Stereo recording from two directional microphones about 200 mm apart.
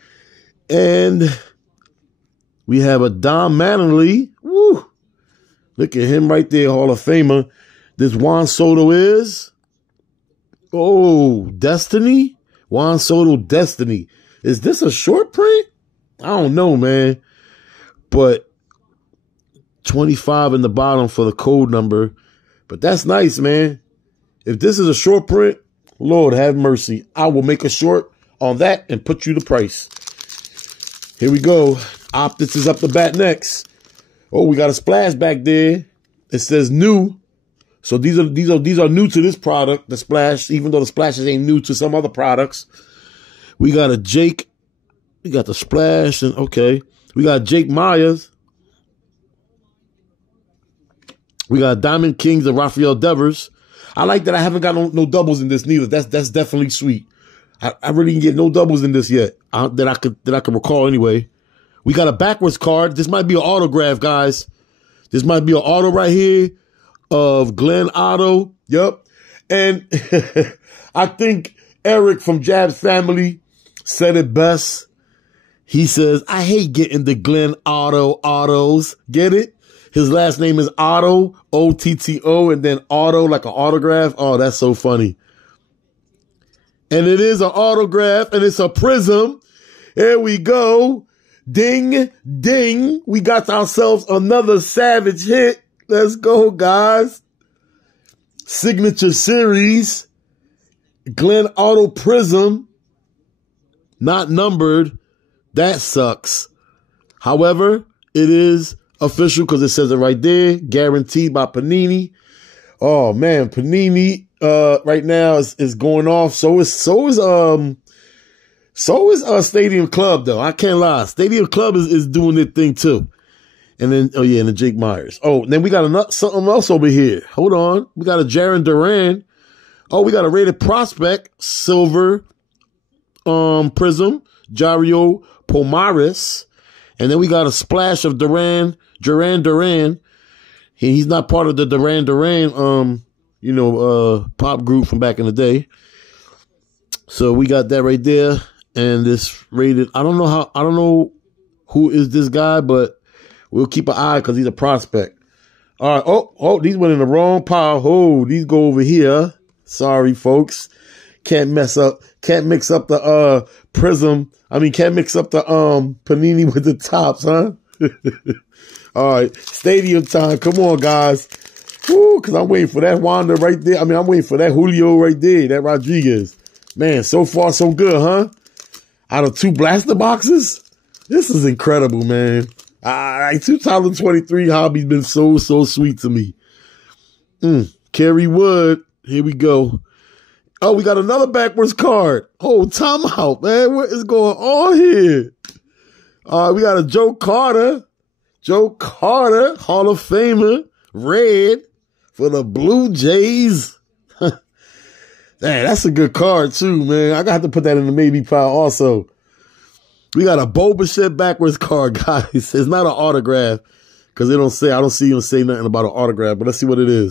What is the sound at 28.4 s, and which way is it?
Speech, centre (ahead or behind).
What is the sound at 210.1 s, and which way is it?
Speech, 20° left (ahead or behind).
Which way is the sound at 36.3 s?
Centre (ahead or behind).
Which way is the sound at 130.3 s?
20° left (ahead or behind).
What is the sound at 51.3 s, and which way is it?
Speech, 20° left (ahead or behind).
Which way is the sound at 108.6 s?
25° left (ahead or behind).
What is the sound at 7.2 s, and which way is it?
Speech, centre (ahead or behind).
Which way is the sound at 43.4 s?
30° left (ahead or behind).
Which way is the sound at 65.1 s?
25° left (ahead or behind).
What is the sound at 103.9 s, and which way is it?
Speech, 25° left (ahead or behind).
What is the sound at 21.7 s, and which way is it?
Speech, 20° left (ahead or behind).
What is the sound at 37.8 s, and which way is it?
Speech, 10° left (ahead or behind).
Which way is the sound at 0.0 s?
10° left (ahead or behind).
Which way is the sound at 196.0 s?
15° left (ahead or behind).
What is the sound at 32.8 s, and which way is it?
Speech, 10° left (ahead or behind).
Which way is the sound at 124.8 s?
5° left (ahead or behind).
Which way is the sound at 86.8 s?
25° left (ahead or behind).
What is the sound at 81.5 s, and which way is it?
Speech, 25° left (ahead or behind).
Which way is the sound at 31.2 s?
20° left (ahead or behind).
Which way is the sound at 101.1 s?
15° left (ahead or behind).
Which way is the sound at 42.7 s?
25° left (ahead or behind).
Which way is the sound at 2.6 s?
15° left (ahead or behind).